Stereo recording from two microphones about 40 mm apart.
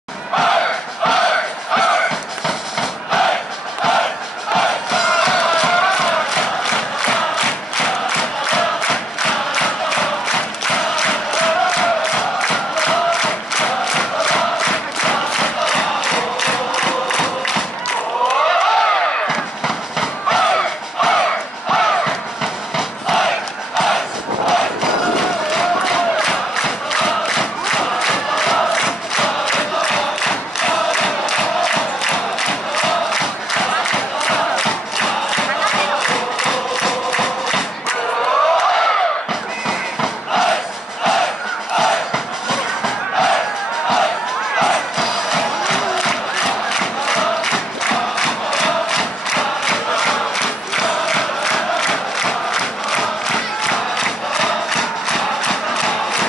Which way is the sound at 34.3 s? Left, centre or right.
Centre.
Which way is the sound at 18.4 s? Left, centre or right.
Centre.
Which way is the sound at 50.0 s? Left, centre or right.
Centre.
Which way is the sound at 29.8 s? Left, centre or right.
Centre.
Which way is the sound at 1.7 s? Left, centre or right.
Centre.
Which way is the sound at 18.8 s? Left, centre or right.
Left.